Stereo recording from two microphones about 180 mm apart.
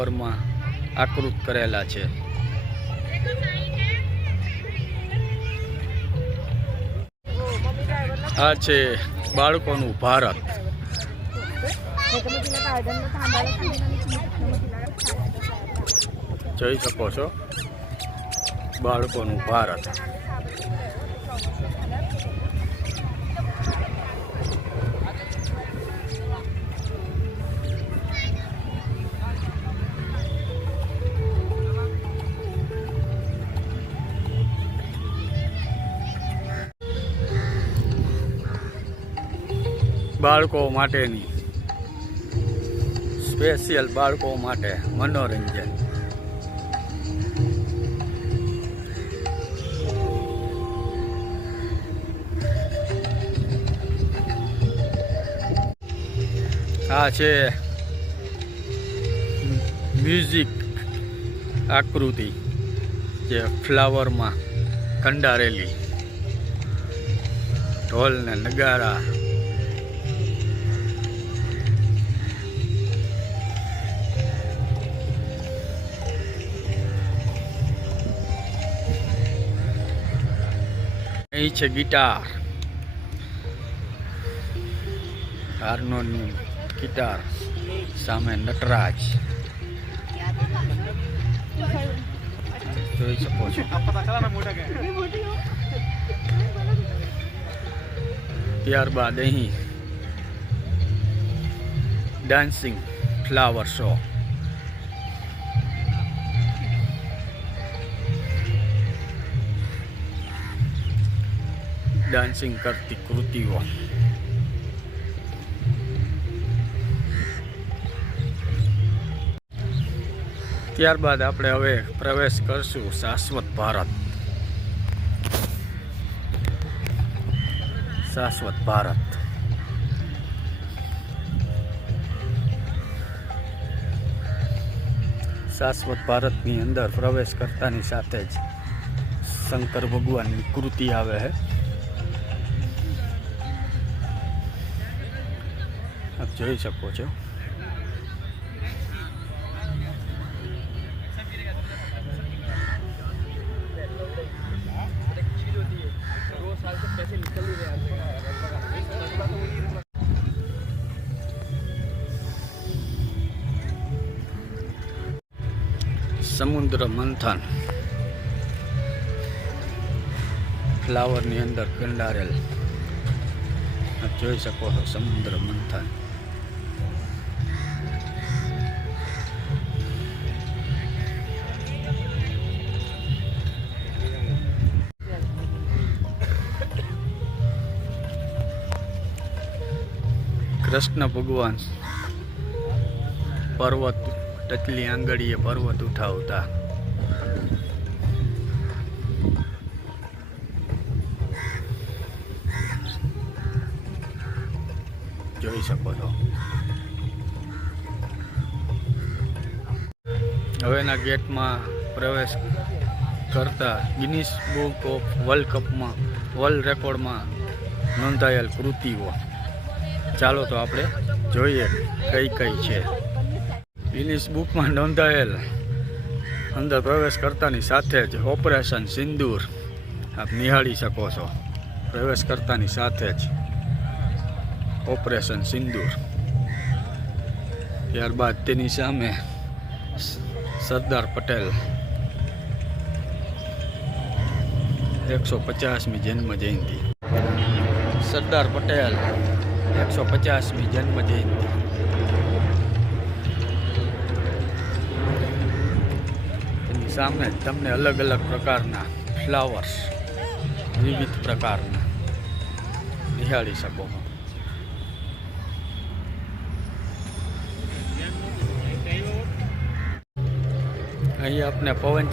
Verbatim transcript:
આકૃત કરેલા છે। આ છે બાળકોનું ભારત। જોઈ શકો છો બાળકોનું ભારત। બાળકો માટેની સ્પેશિયલ બાળકો માટે મનોરંજન। આ છે મ્યુઝિક આકૃતિ જે ફ્લાવરમાં કંડારેલી, ઢોલ ને નગારા। અહીં છે ગિટાર, હાર્મોનિયમ, ગિટાર, સામે નટરાજ જોઈ શકો છો। ત્યારબાદ અહીં ડાન્સિંગ ફ્લાવર શો। ડાન્સિંગ કરતી કૃતિઓ। ત્યારબાદ આપણે હવે પ્રવેશ કરશું શાશ્વત ભારત। શાશ્વત ભારત શાશ્વત ભારતની અંદર પ્રવેશ કરતાની સાથે જ શંકર ભગવાનની કૃતિ આવે છે। આપ જોઈ શકો છો। સમુદ્ર મંથન ફ્લાવરની અંદર કંડારેલ આપ જોઈ શકો છો। સમુદ્ર મંથન કૃષ્ણ ભગવાન પર્વત ટચલી આંગળીએ પર્વત ઉઠાવતા। જોઈ શકો છો। હવેના ગેટમાં પ્રવેશ કરતા ગિનિસ બુક ઓફ વર્લ્ડ કપમાં વર્લ્ડ રેકોર્ડમાં નોંધાયેલ કૃતિઓ। ચાલો તો આપણે જોઈએ કઈ કઈ છે। ગિનિસ બુકમાં નોંધાયેલ અંદર પ્રવેશ કરતાની સાથે જ ઓપરેશન સિંદૂર આપ નિહાળી શકો છો। પ્રવેશ કરતાની સાથે જ ઓપરેશન સિંદૂર। ત્યારબાદ તેની સામે સરદાર પટેલ એકસો પચાસમી જન્મ જયંતિ। સરદાર પટેલ એકસો પચાસમી જન્મ જયંતિ। તેની સામે તમને અલગ અલગ પ્રકારના ફ્લાવર્સ વિવિધ પ્રકારના નિહાળી શકો। અહીં આપને પવન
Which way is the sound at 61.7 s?
10° left (ahead or behind).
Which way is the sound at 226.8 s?
10° left (ahead or behind).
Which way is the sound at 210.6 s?
5° left (ahead or behind).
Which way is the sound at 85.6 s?
Centre (ahead or behind).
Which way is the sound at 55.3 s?
50° left (ahead or behind).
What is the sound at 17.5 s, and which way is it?
Mouse, 65° left (ahead or behind).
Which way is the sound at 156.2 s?
25° right (ahead or behind).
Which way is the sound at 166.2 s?
10° left (ahead or behind).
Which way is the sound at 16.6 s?
10° left (ahead or behind).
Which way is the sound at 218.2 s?
10° left (ahead or behind).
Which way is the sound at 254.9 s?
20° left (ahead or behind).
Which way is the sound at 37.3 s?
60° right (ahead or behind).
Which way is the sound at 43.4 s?
10° left (ahead or behind).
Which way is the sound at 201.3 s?
45° left (ahead or behind).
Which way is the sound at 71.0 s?
55° left (ahead or behind).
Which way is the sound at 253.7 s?
5° left (ahead or behind).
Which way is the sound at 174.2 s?
5° right (ahead or behind).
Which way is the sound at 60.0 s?
10° left (ahead or behind).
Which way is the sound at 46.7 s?
50° right (ahead or behind).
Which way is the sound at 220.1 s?
10° left (ahead or behind).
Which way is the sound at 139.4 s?
15° left (ahead or behind).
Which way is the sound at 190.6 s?
5° left (ahead or behind).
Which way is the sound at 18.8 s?
10° left (ahead or behind).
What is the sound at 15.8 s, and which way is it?
Mouse, 30° left (ahead or behind).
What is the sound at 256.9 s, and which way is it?
Speech, 10° left (ahead or behind).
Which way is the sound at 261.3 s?
Centre (ahead or behind).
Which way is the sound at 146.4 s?
Centre (ahead or behind).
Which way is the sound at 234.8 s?
10° left (ahead or behind).